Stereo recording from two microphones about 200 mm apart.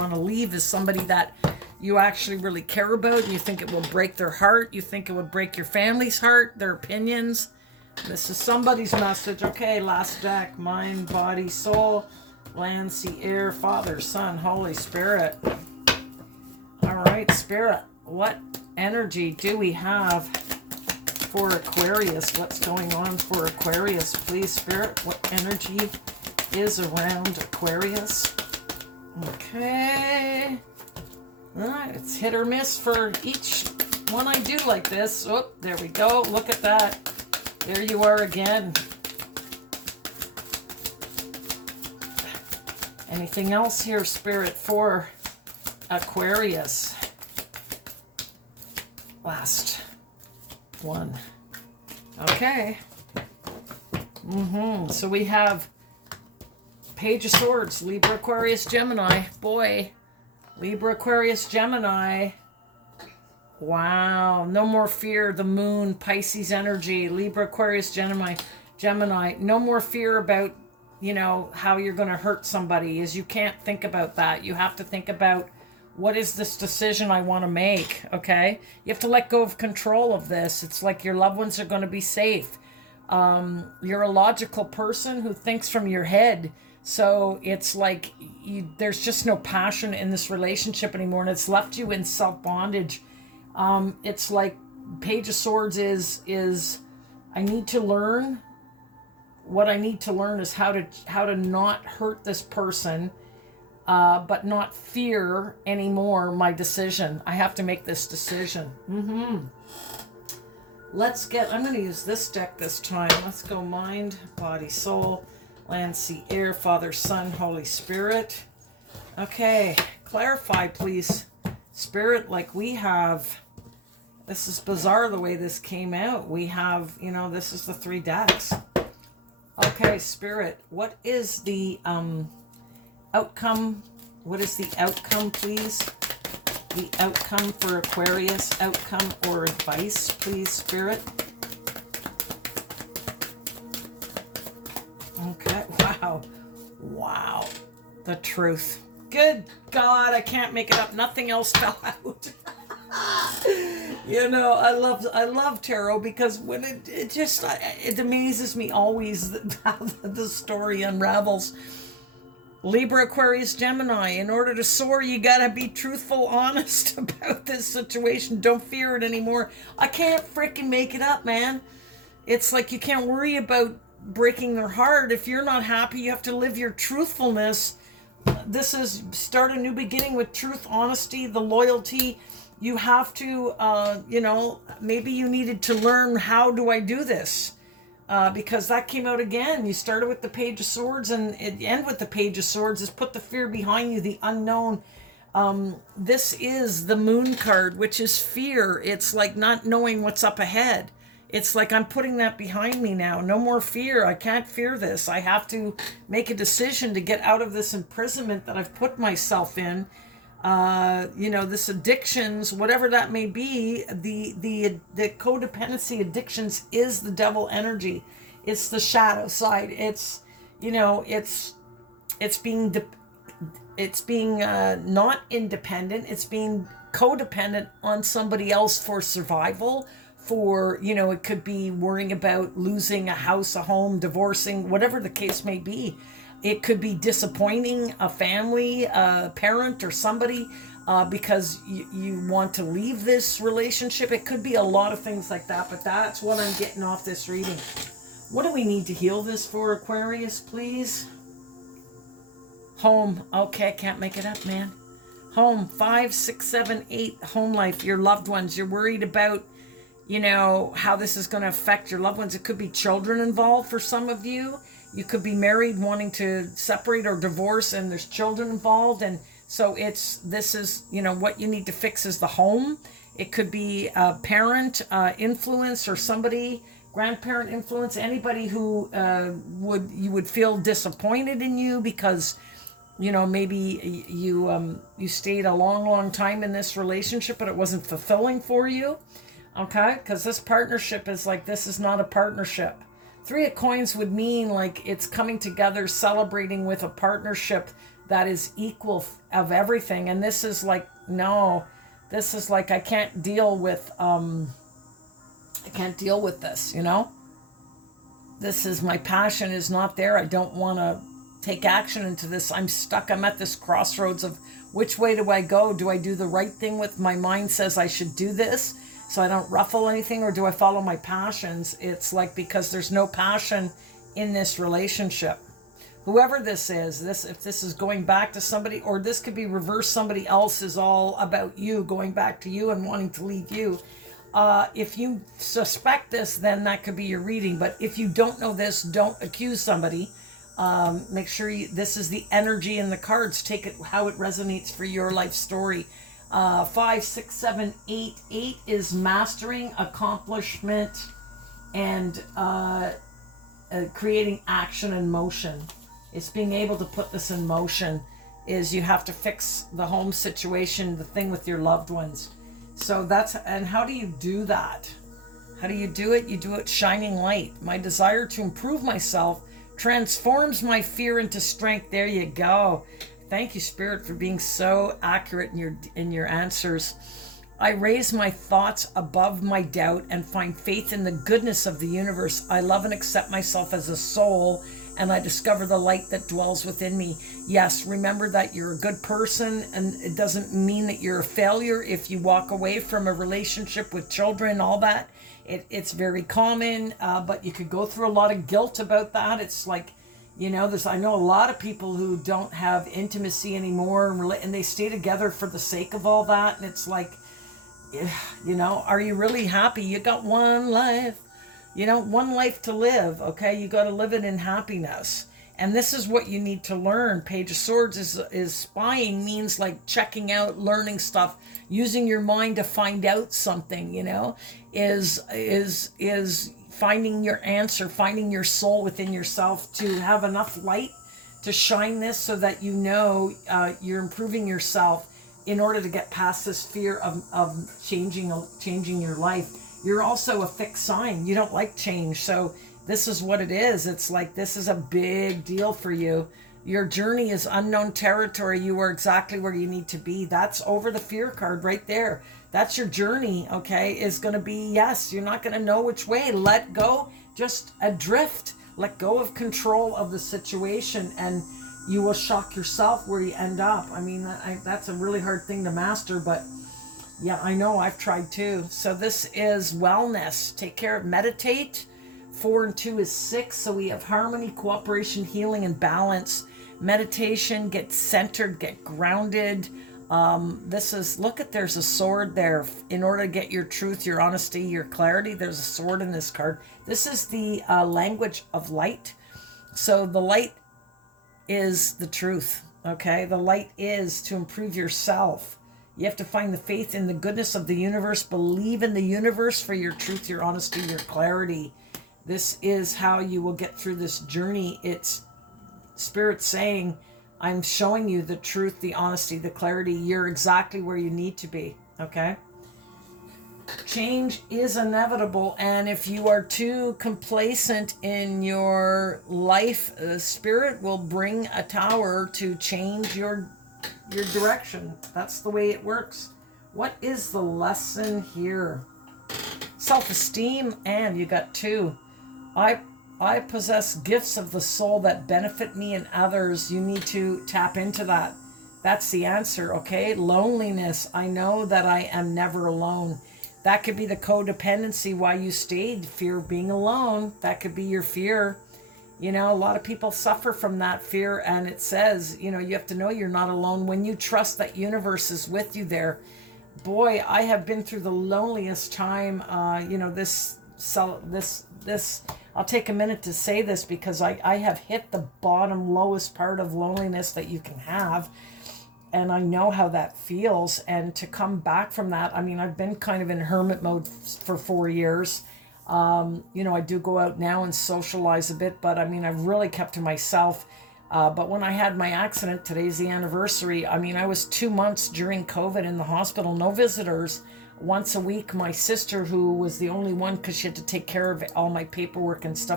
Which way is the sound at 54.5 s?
50° right (ahead or behind).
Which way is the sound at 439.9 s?
45° right (ahead or behind).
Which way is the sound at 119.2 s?
55° right (ahead or behind).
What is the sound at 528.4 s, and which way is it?
Speech, 65° right (ahead or behind).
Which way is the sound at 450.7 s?
50° right (ahead or behind).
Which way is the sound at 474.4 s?
50° right (ahead or behind).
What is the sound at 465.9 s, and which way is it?
Speech, 50° right (ahead or behind).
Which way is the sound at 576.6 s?
50° right (ahead or behind).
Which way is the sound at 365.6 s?
50° right (ahead or behind).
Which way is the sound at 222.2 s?
45° right (ahead or behind).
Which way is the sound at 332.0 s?
50° right (ahead or behind).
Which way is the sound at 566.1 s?
45° right (ahead or behind).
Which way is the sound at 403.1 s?
50° right (ahead or behind).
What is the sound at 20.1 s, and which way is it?
Shuffling cards, 20° right (ahead or behind).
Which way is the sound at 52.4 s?
55° right (ahead or behind).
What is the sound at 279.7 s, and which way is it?
Speech, 55° right (ahead or behind).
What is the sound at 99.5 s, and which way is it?
A woman's voice, 45° right (ahead or behind).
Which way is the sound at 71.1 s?
55° right (ahead or behind).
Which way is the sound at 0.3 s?
60° right (ahead or behind).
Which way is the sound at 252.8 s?
55° right (ahead or behind).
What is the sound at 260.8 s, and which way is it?
Speech, 55° right (ahead or behind).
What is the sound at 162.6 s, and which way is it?
Speech, 50° right (ahead or behind).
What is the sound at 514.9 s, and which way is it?
Speech, 50° right (ahead or behind).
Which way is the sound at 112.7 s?
55° right (ahead or behind).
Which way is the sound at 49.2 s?
50° right (ahead or behind).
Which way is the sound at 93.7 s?
50° right (ahead or behind).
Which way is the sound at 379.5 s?
50° right (ahead or behind).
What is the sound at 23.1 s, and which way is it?
Speech, 15° right (ahead or behind).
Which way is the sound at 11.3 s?
55° right (ahead or behind).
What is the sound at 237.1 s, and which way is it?
Speech, 50° right (ahead or behind).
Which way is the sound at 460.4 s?
55° right (ahead or behind).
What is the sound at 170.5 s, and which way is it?
Speech, 55° right (ahead or behind).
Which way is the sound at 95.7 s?
45° right (ahead or behind).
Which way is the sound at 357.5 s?
50° right (ahead or behind).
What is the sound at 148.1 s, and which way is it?
Speech, 50° right (ahead or behind).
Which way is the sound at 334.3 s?
55° right (ahead or behind).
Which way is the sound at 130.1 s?
55° right (ahead or behind).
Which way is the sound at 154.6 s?
55° right (ahead or behind).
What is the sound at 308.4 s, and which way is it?
Speech, 50° right (ahead or behind).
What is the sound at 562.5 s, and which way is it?
Speech, 45° right (ahead or behind).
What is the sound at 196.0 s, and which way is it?
Speech, 50° right (ahead or behind).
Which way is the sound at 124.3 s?
55° right (ahead or behind).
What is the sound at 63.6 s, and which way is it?
Speech, 60° right (ahead or behind).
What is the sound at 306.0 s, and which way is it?
Speech, 50° right (ahead or behind).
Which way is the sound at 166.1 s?
50° right (ahead or behind).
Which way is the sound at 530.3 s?
50° right (ahead or behind).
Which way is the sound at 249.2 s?
45° right (ahead or behind).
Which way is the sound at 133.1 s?
45° right (ahead or behind).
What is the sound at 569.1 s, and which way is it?
Speech, 45° right (ahead or behind).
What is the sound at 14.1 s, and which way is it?
Speech, 55° right (ahead or behind).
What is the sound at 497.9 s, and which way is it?
Speech, 50° right (ahead or behind).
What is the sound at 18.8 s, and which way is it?
Speech, 50° right (ahead or behind).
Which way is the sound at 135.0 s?
20° right (ahead or behind).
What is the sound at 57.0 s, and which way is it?
Speech, 50° right (ahead or behind).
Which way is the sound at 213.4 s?
50° right (ahead or behind).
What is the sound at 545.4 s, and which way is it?
Speech, 50° right (ahead or behind).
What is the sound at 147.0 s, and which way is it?
Music, 55° right (ahead or behind).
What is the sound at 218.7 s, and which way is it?
Speech, 40° right (ahead or behind).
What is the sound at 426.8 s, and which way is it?
Speech, 50° right (ahead or behind).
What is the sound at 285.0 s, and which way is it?
Speech, 50° right (ahead or behind).